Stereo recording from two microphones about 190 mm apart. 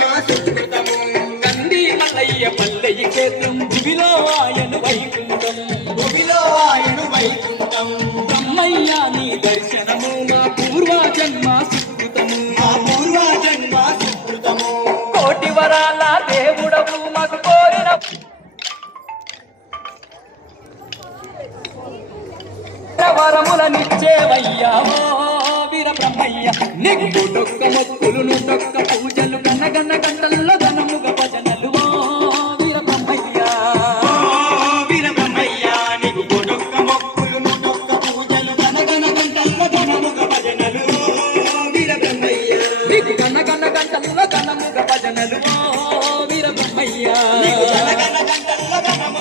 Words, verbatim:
నంది మల్లయ్య పల్లయ్య క్షేత్రం భూమిలో ఆయన వైకుంఠం భూమిలో ఆయన వైకుంఠం బ్రహ్మయ్య నీ దర్శనము మా పూర్వ జన్మ సుకృతము మా పూర్వ జన్మ సుకృతము కోటి వరాల దేవుడవు మాకు కోరిన వరములనిచ్చేవయ్యావో వీర బ్రహ్మయ్య నీకు నూటొక్క మొక్కులు నూటొక్క పూజలు గన్న గన్న గంటల్లో ధనముగ భజనలు వీర బ్రహ్మయ్య వీర బ్రహ్మయ్య నీకు నూటొక్క మొక్కులు నూటొక్క పూజలు గన్న గన్న గంటల్లో ధనముగ భజనలు వీర బ్రహ్మయ్య నీకు గన్న గన్న గంటల్లో ధనముగ భజనలు వీర బ్రహ్మయ్య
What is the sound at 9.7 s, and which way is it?
Music, 50° right (ahead or behind).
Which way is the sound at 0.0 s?
70° left (ahead or behind).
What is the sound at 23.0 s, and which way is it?
Music, 15° right (ahead or behind).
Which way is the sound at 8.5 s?
30° right (ahead or behind).